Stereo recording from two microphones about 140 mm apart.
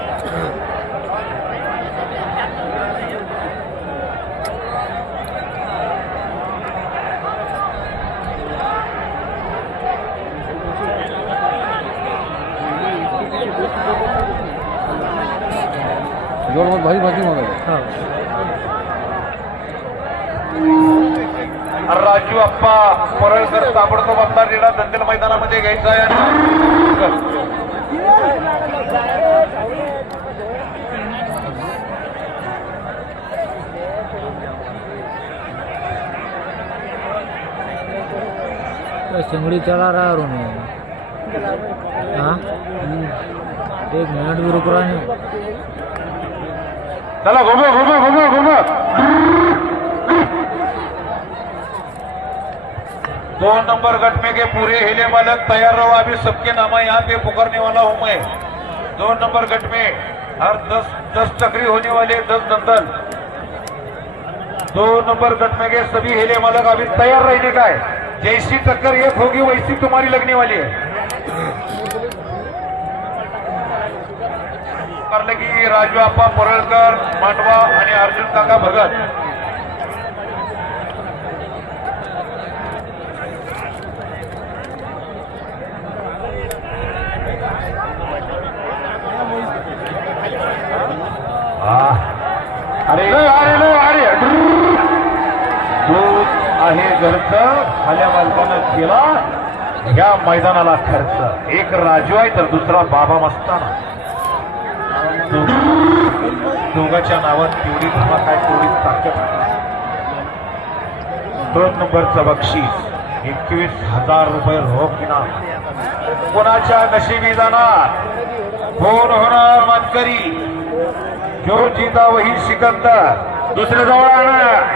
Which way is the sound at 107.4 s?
50° right (ahead or behind).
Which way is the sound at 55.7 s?
30° right (ahead or behind).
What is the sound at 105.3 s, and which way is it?
Music, 30° right (ahead or behind).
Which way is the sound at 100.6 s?
30° right (ahead or behind).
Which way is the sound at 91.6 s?
35° right (ahead or behind).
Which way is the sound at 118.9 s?
15° right (ahead or behind).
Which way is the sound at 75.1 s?
35° right (ahead or behind).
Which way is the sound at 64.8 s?
40° right (ahead or behind).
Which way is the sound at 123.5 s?
25° right (ahead or behind).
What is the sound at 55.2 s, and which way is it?
A man's voice, 10° right (ahead or behind).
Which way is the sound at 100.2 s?
20° right (ahead or behind).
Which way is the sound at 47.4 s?
25° right (ahead or behind).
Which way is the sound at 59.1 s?
20° right (ahead or behind).